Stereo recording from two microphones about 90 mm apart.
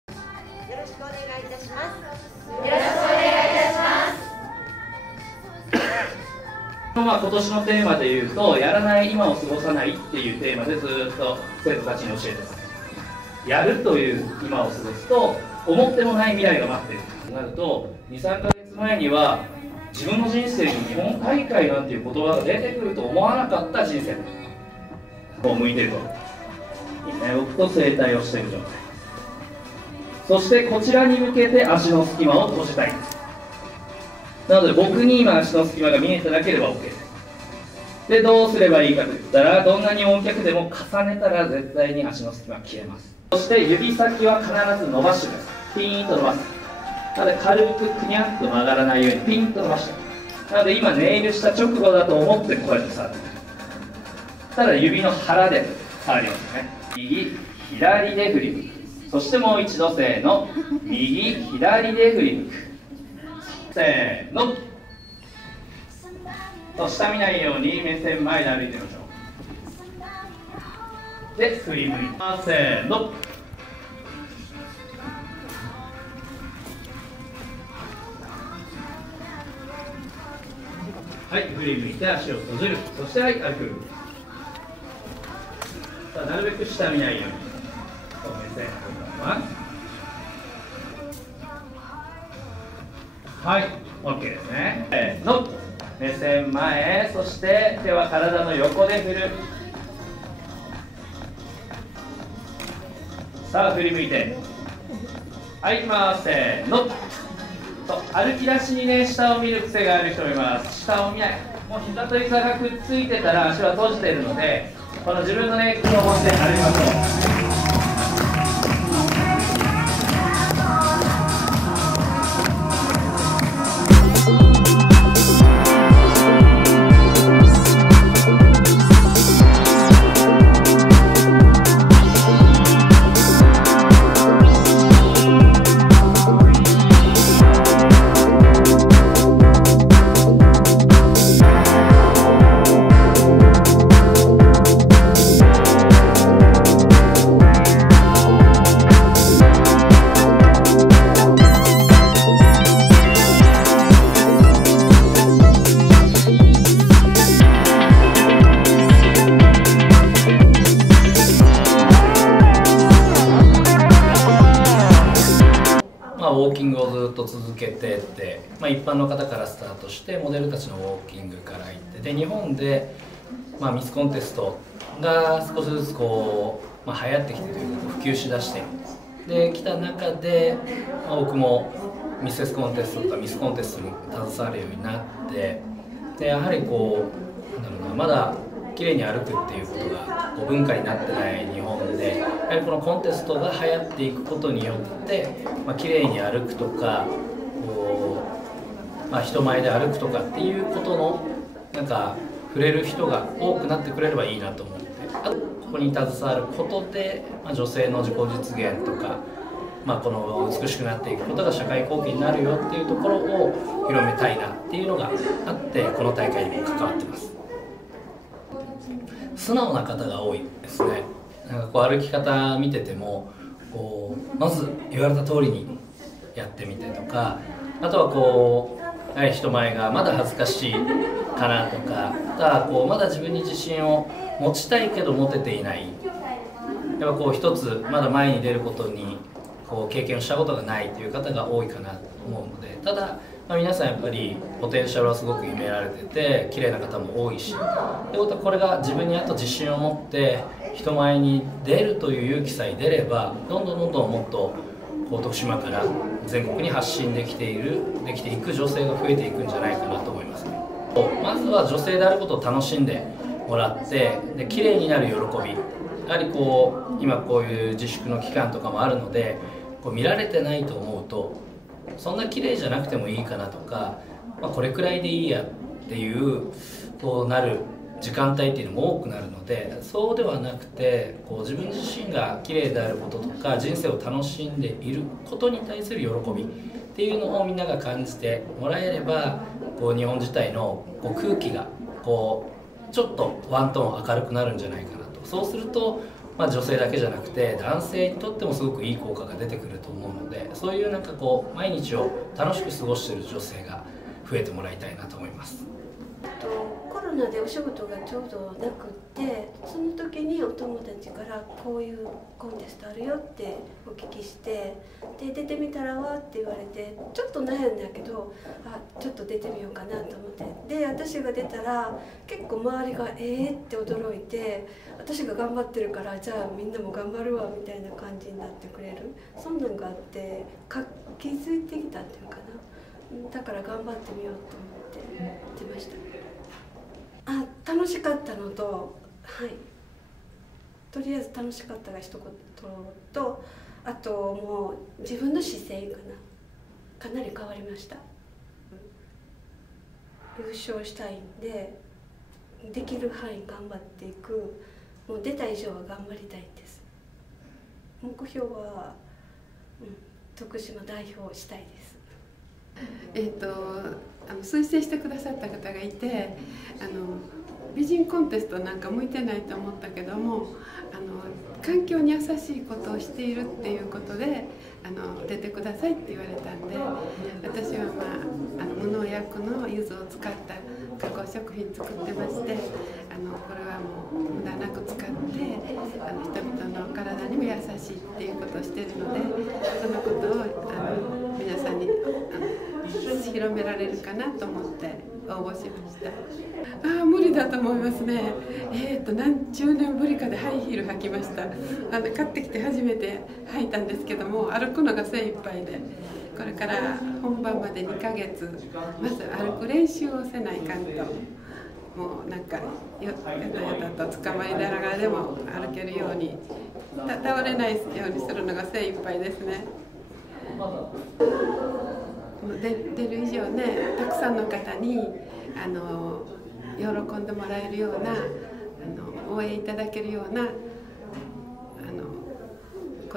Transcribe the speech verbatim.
よろしくお願いいたします。よろしくお願いいたします。まあ今年のテーマでいうと、やらない今を過ごさないっていうテーマでずっと生徒たちに教えてます。やるという今を過ごすと、思ってもない未来が待っているとなると、にさんかげつまえには自分の人生に日本大会なんていう言葉が出てくると思わなかった人生を向いていると、夢僕と整体をしている状態。そしてこちらに向けて足の隙間を閉じたいんです。なので僕に今足の隙間が見えてなければ OK です。でどうすればいいかといったら、どんなに音脚でも重ねたら絶対に足の隙間が消えます。そして指先は必ず伸ばしてください。ピーンと伸ばす。なので軽くくにゃっと曲がらないようにピンと伸ばして、なので今ネイルした直後だと思ってこうやって触る。ただ指の腹で触りますね。右左で振り向く。そしてもう一度せーの、右左で振り向く。せーの。と下見ないように目線前で歩いてみましょう。で振り向きます。せーの。はい、振り向いて足を閉じる。そしてはい歩く。さあなるべく下見ないように目線をます。はい、OK ですね。せーの。目線前、そして手は体の横で振る。さあ振り向いて、はい、いきます。せーの。歩き出しにね、下を見る癖がある人もいます。下を見ない。もう膝と膝がくっついてたら足は閉じているので、この自分のね、気を持って歩きましょう。ウォーキングをずっと続けてって、まあ、一般の方からスタートしてモデルたちのウォーキングから行って、で日本で、まあ、ミスコンテストが少しずつこう、まあ、流行ってきてというか普及しだしてできた中で、まあ、僕もミセスコンテストとかミスコンテストに携わるようになって、でやはりこうなんだろうな、まだ綺麗に歩くっていうことがこう文化になってない日本で、やはりこのコンテストが流行っていくことによって、まあ、綺麗に歩くとかこう、まあ、人前で歩くとかっていうことのなんか触れる人が多くなってくれればいいなと思って、あとここに携わることで、まあ、女性の自己実現とか、まあ、この美しくなっていくことが社会貢献になるよっていうところを広めたいなっていうのがあって、この大会にも関わってます。 素直な方が多いですね。なんかこう歩き方見ててもこうまず言われた通りにやってみてとか、あとはこうやはり人前がまだ恥ずかしいかなとか、あとはこうまだ自分に自信を持ちたいけど持てていない、やっぱこう一つまだ前に出ることにこう経験をしたことがないという方が多いかなと思うので、ただ、まあ、皆さんやっぱりポテンシャルはすごく秘められてて綺麗な方も多いし、ってことはこれが自分にあと自信を持って人前に出るという勇気さえ出れば、どんどんどんどんもっとこう徳島から全国に発信できているできていく女性が増えていくんじゃないかなと思いますね。まずは女性であることを楽しんでもらって、で綺麗になる喜び、やはりこう今こういう自粛の期間とかもあるので、こう見られてないと思うとそんな綺麗じゃなくてもいいかなとか、まあ、これくらいでいいやっていうこうなる時間帯っていうのも多くなるので、そうではなくてこう自分自身が綺麗であることとか人生を楽しんでいることに対する喜びっていうのをみんなが感じてもらえれば、こう日本自体のこう空気がこうちょっとワントーン明るくなるんじゃないかなと。そうすると、まあ、女性だけじゃなくて男性にとってもすごくいい効果が出てくると思うので、そういうなんかこう毎日を楽しく過ごしている女性が増えてもらいたいなと思います。コロナでお仕事がちょうどなくて、その時にお友達からこういうコンテストあるよってお聞きして、で出てみたらわって言われてちょっと悩んだけど、あちょっと出てみようかなと思って、で私が出たら結構周りがえーって驚いて、私が頑張ってるからじゃあみんなも頑張るわみたいな感じになってくれる、そんなんがあって活気づいてきたっていうかな、だから頑張ってみようと思って出ました。あ、楽しかったのと、はい、とりあえず楽しかったが一言と、あともう自分の姿勢かな、かなり変わりました。優勝したいんでできる範囲頑張っていく、もう出た以上は頑張りたいんです。目標は、うん、徳島代表したいです。えっとあの推薦してくださった方がいて、あの美人コンテストなんか向いてないと思ったけども、あの環境に優しいことをしているっていうことであの出てくださいって言われたんで、私は、まあ、あの無農薬の柚子を使った加工食品作ってまして、あのこれはもう無駄なく使ってあの人々の体にも優しいっていうことをしているので、そのことをあの皆さんにあの広められるかなと思って応募しました。ああ無理だと思いますね。えっと何十年ぶりかでハイヒール履きました。あの買ってきて初めて履いたんですけども、歩くのが精一杯で、これから本番までにかげつまず歩く練習をせないかんと、もうなんかやだやだと捕まりながらでも歩けるように倒れないようにするのが精一杯ですね。出る以上ね、たくさんの方にあの喜んでもらえるような、あの応援いただけるような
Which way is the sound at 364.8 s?
Centre (ahead or behind).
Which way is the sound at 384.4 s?
Centre (ahead or behind).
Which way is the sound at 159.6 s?
Centre (ahead or behind).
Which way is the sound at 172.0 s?
Centre (ahead or behind).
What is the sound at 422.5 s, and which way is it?
A woman's voice, centre (ahead or behind).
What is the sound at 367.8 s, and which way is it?
A woman's voice, centre (ahead or behind).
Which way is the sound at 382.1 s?
Centre (ahead or behind).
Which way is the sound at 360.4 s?
Centre (ahead or behind).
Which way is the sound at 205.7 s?
Centre (ahead or behind).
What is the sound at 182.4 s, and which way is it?
A man's voice, centre (ahead or behind).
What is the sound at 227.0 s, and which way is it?
A man's voice, centre (ahead or behind).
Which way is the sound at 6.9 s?
5° right (ahead or behind).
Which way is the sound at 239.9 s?
Centre (ahead or behind).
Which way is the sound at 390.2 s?
Centre (ahead or behind).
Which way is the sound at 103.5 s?
40° right (ahead or behind).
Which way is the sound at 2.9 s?
Centre (ahead or behind).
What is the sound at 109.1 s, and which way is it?
Speech, 40° right (ahead or behind).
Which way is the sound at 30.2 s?
25° left (ahead or behind).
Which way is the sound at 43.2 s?
40° left (ahead or behind).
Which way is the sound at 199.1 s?
Centre (ahead or behind).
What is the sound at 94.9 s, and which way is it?
A man's voice, 20° right (ahead or behind).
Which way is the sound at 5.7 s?
Centre (ahead or behind).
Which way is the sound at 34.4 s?
10° left (ahead or behind).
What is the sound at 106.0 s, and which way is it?
Speech, centre (ahead or behind).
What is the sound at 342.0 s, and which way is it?
Speech, centre (ahead or behind).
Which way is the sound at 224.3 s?
Centre (ahead or behind).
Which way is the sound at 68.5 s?
25° right (ahead or behind).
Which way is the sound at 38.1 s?
Centre (ahead or behind).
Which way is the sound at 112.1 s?
30° right (ahead or behind).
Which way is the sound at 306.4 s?
Centre (ahead or behind).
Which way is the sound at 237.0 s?
Centre (ahead or behind).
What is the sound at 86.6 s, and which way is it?
A man's voice, 20° right (ahead or behind).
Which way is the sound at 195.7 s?
Centre (ahead or behind).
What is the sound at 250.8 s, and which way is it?
Speech, centre (ahead or behind).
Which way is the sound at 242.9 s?
Centre (ahead or behind).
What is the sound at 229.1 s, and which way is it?
A man's voice, centre (ahead or behind).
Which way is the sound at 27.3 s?
Centre (ahead or behind).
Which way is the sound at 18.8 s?
Centre (ahead or behind).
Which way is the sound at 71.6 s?
30° left (ahead or behind).